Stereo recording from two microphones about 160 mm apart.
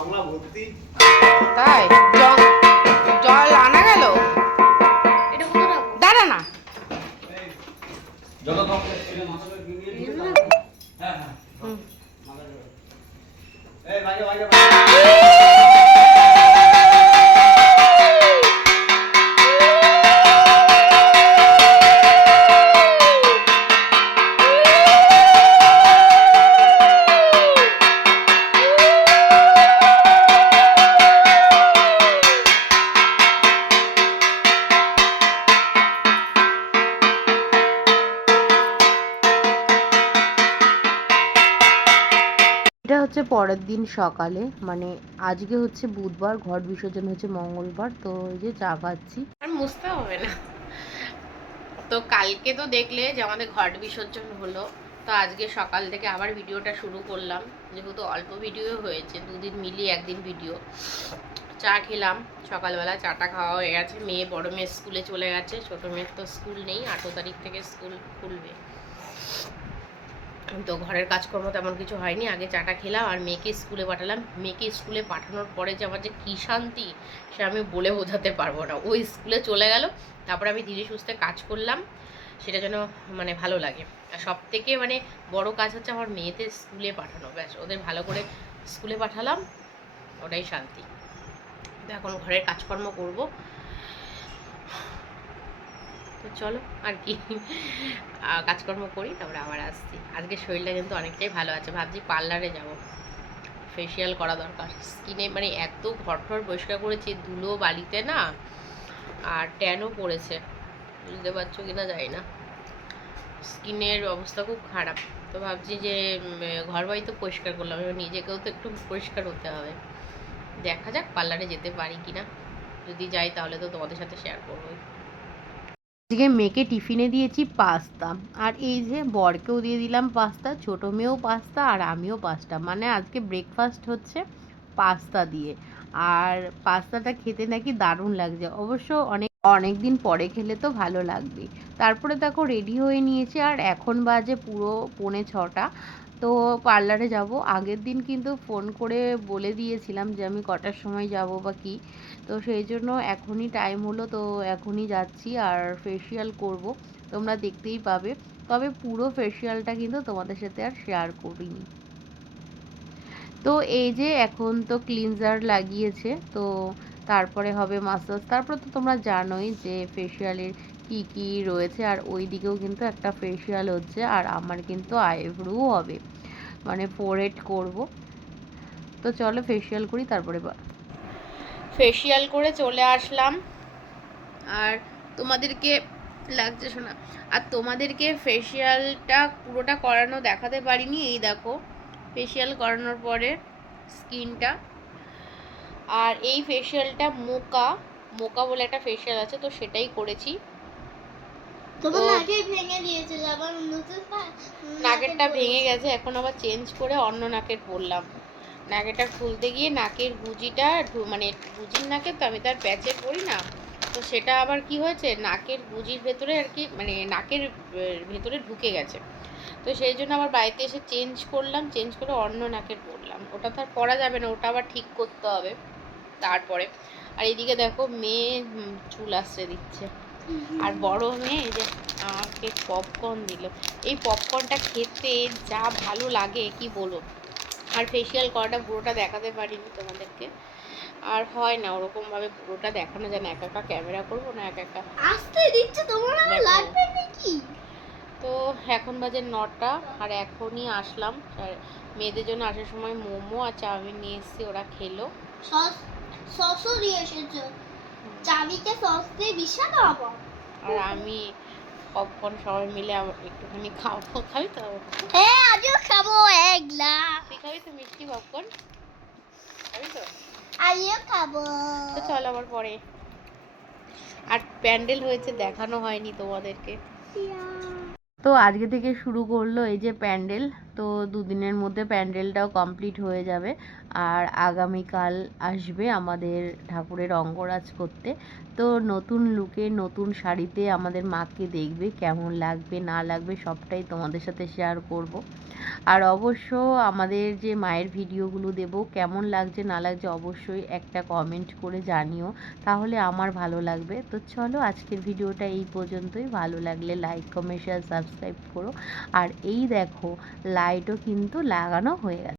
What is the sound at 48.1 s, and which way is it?
A woman's voice, centre (ahead or behind).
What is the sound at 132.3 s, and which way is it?
Speech, 50° right (ahead or behind).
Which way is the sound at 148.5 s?
20° right (ahead or behind).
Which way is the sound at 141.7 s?
Centre (ahead or behind).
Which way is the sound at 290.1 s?
5° left (ahead or behind).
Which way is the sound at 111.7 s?
Centre (ahead or behind).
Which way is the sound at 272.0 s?
5° left (ahead or behind).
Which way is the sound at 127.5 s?
Centre (ahead or behind).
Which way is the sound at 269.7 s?
45° left (ahead or behind).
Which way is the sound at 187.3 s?
15° left (ahead or behind).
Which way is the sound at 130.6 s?
10° right (ahead or behind).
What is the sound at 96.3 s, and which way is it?
Speech, 5° left (ahead or behind).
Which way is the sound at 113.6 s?
Centre (ahead or behind).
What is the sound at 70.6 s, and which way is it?
A woman's voice, 5° left (ahead or behind).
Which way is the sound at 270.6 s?
20° right (ahead or behind).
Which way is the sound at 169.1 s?
5° left (ahead or behind).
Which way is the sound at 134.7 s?
10° right (ahead or behind).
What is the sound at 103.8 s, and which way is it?
Speech, centre (ahead or behind).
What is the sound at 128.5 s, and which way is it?
Speech, 55° right (ahead or behind).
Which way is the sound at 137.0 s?
50° right (ahead or behind).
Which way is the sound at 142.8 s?
55° right (ahead or behind).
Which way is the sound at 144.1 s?
60° right (ahead or behind).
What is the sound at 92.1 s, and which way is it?
Speech, 10° left (ahead or behind).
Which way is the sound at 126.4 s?
55° right (ahead or behind).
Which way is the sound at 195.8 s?
5° right (ahead or behind).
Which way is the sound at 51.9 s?
Centre (ahead or behind).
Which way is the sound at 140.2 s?
60° right (ahead or behind).